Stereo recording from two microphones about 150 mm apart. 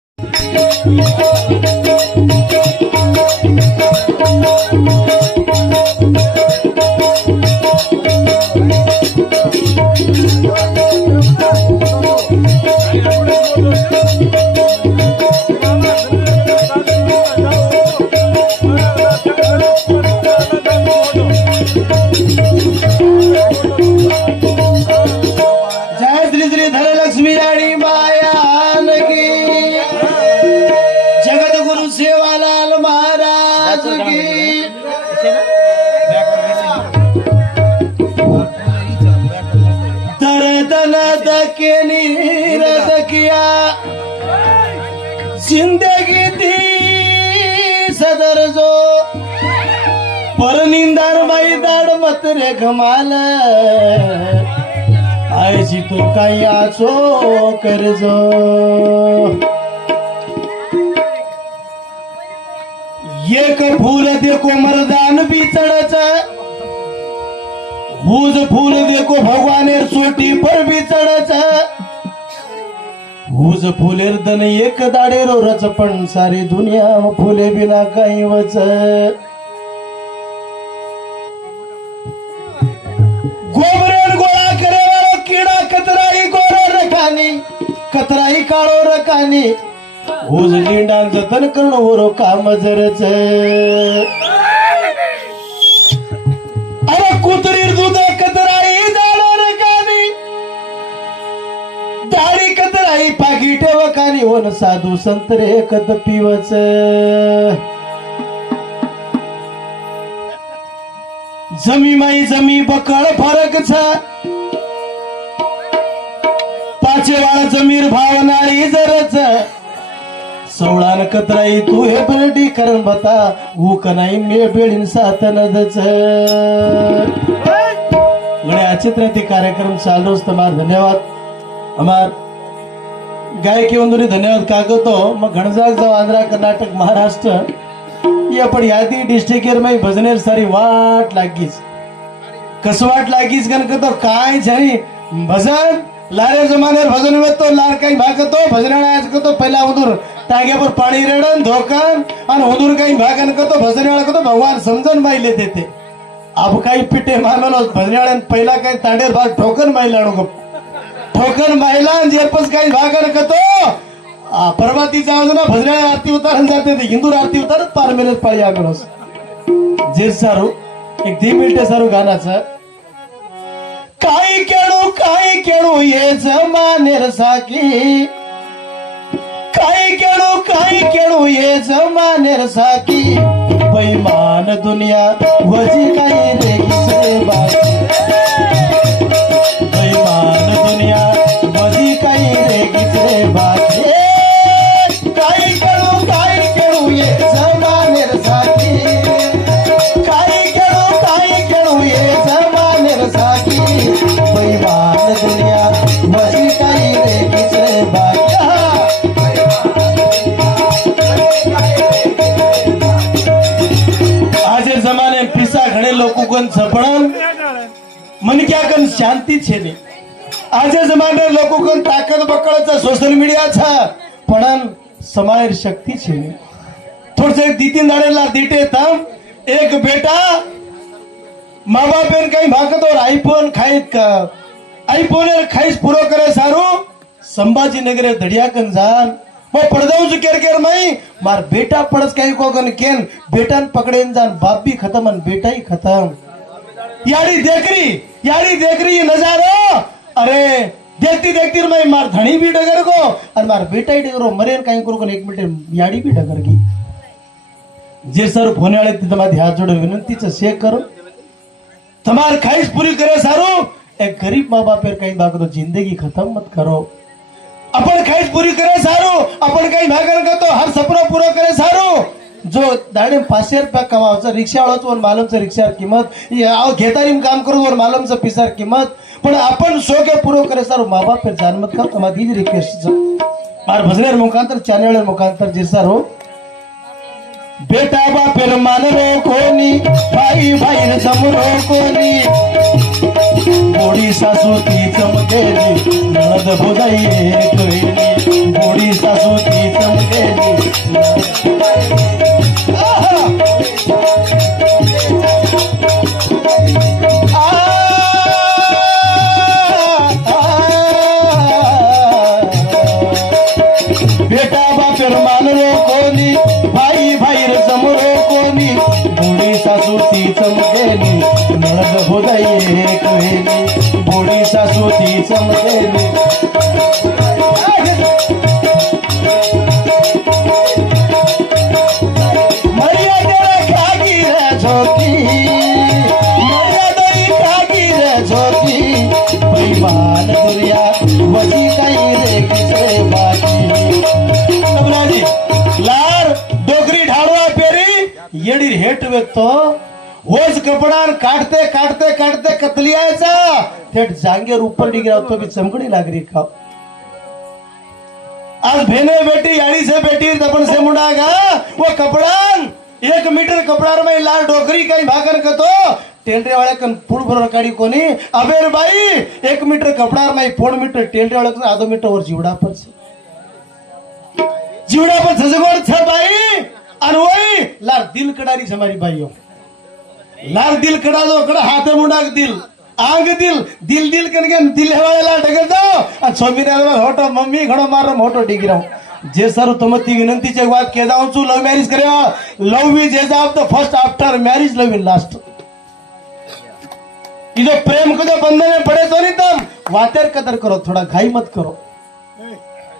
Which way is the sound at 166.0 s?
40° right (ahead or behind).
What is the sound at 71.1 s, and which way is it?
Music, 35° right (ahead or behind).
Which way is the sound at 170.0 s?
35° right (ahead or behind).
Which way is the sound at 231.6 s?
40° right (ahead or behind).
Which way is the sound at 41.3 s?
40° right (ahead or behind).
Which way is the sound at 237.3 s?
45° right (ahead or behind).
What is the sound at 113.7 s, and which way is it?
Tabla, 40° right (ahead or behind).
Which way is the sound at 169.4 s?
35° right (ahead or behind).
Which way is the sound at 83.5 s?
35° right (ahead or behind).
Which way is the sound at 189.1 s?
45° right (ahead or behind).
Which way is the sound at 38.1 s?
45° right (ahead or behind).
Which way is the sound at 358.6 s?
40° right (ahead or behind).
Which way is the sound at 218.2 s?
45° right (ahead or behind).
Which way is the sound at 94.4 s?
10° right (ahead or behind).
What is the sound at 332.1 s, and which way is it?
Music, 40° right (ahead or behind).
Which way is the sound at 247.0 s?
40° right (ahead or behind).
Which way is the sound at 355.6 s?
40° right (ahead or behind).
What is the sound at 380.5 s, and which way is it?
Speech, 40° right (ahead or behind).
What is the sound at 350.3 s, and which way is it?
A man's voice, 40° right (ahead or behind).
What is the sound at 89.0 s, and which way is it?
A man's voice, 40° right (ahead or behind).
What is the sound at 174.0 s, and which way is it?
Speech, 35° right (ahead or behind).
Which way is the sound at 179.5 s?
40° right (ahead or behind).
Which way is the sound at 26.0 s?
35° right (ahead or behind).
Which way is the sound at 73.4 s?
35° right (ahead or behind).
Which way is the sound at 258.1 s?
40° right (ahead or behind).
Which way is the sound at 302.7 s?
40° right (ahead or behind).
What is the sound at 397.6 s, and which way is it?
Speech, 35° right (ahead or behind).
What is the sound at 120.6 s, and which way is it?
A man's voice, 35° right (ahead or behind).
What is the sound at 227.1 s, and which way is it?
A man's voice, 40° right (ahead or behind).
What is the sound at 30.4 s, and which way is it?
Music, 35° right (ahead or behind).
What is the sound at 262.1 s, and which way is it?
A man's voice, 40° right (ahead or behind).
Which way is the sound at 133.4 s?
35° right (ahead or behind).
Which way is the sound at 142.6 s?
35° right (ahead or behind).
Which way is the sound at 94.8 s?
10° right (ahead or behind).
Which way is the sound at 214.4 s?
35° right (ahead or behind).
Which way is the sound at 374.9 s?
40° right (ahead or behind).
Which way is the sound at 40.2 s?
35° right (ahead or behind).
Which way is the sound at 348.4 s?
35° right (ahead or behind).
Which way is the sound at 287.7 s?
40° right (ahead or behind).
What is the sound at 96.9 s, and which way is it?
Music, 35° right (ahead or behind).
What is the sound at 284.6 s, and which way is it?
Speech, 35° right (ahead or behind).